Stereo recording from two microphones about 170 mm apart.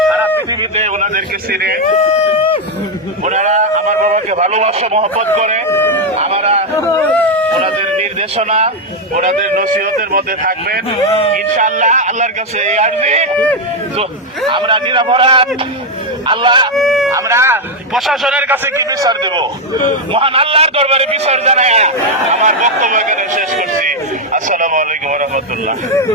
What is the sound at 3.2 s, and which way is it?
A man's voice, 45° right (ahead or behind).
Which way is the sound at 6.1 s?
40° right (ahead or behind).